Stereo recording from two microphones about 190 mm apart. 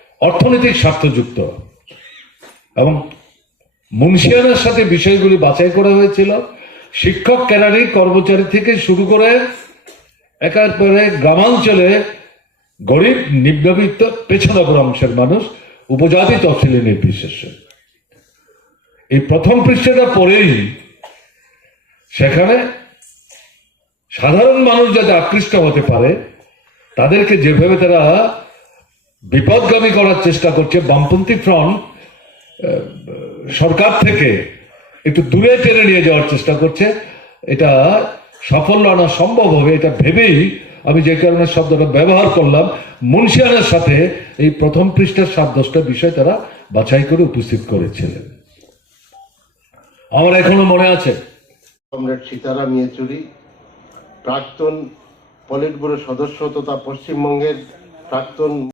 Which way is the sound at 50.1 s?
50° left (ahead or behind).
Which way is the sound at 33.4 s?
50° left (ahead or behind).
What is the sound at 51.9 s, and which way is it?
Speech, 20° left (ahead or behind).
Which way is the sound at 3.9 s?
50° left (ahead or behind).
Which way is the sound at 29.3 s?
50° left (ahead or behind).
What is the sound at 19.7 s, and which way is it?
A man's voice, 50° left (ahead or behind).